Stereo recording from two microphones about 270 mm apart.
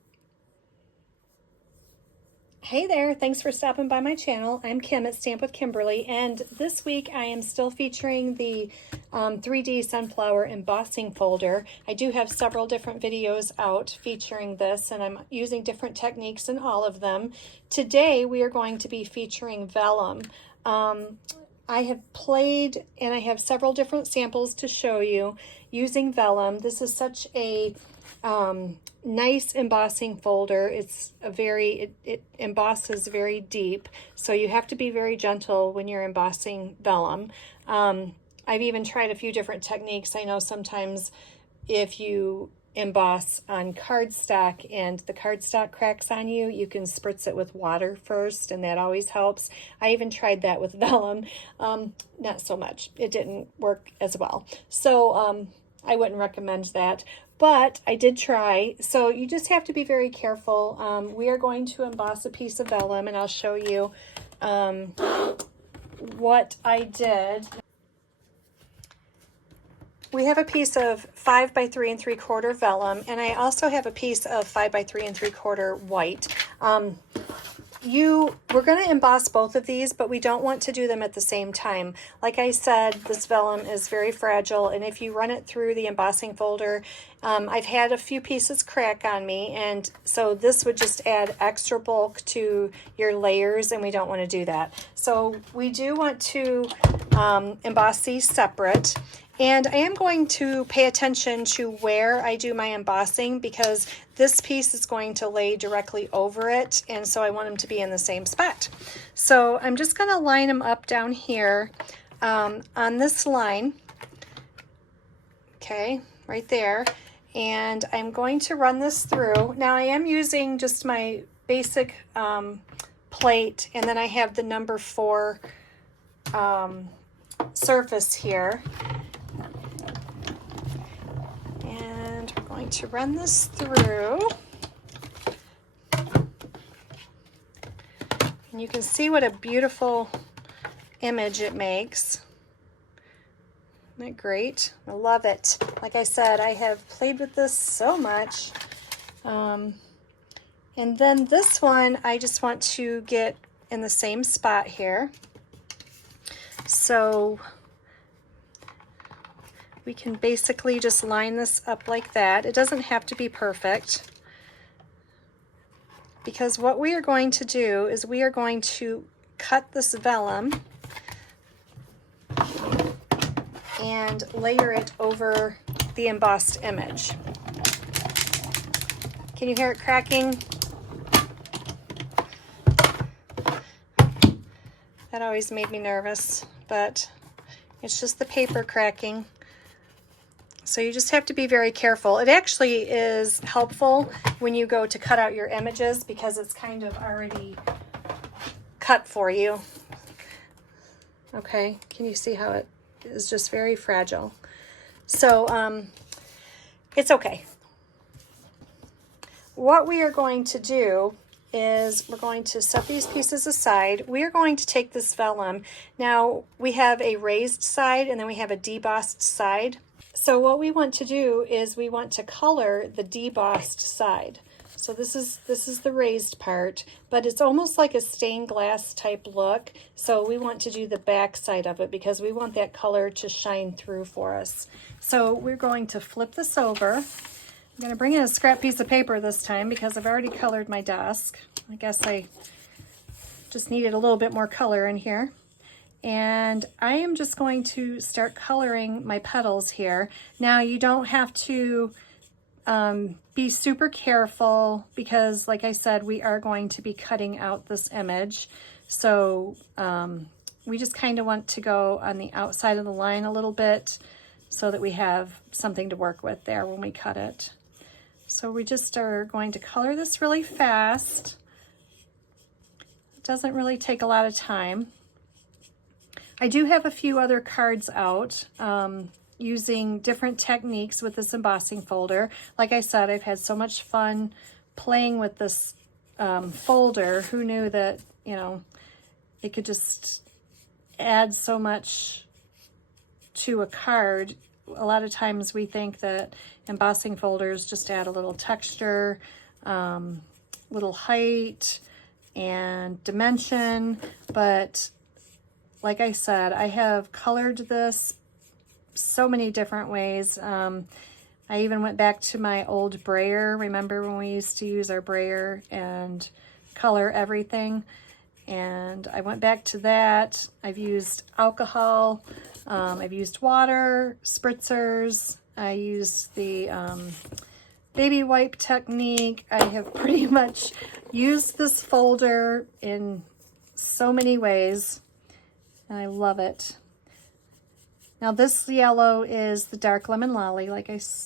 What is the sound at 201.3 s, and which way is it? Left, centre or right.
A woman's voice, right.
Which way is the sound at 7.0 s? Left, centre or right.
Centre.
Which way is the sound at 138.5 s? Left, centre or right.
Centre.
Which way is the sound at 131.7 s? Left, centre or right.
Centre.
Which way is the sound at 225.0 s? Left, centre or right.
Centre.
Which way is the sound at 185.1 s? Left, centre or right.
Centre.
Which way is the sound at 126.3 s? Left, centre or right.
Centre.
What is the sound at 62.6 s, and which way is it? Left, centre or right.
Speech, centre.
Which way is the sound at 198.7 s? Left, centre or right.
Centre.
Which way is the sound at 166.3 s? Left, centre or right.
Centre.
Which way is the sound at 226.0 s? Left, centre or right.
Centre.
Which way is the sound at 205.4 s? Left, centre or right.
Centre.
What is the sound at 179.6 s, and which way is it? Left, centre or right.
Speech, centre.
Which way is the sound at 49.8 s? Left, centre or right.
Right.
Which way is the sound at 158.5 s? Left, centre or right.
Centre.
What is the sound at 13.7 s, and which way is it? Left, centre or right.
Speech, centre.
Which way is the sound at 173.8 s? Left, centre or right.
Centre.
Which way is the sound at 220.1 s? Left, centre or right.
Right.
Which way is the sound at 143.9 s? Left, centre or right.
Centre.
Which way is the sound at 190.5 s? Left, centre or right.
Centre.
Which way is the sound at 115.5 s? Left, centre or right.
Centre.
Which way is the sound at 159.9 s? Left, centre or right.
Centre.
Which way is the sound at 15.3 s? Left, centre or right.
Centre.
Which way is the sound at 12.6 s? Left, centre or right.
Centre.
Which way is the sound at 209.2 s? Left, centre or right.
Centre.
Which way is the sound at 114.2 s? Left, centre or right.
Centre.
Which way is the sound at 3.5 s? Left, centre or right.
Centre.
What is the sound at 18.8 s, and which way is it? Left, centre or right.
Speech, centre.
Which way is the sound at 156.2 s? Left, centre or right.
Centre.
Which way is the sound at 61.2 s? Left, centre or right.
Centre.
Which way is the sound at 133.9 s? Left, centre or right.
Centre.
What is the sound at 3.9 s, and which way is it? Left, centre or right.
Speech, centre.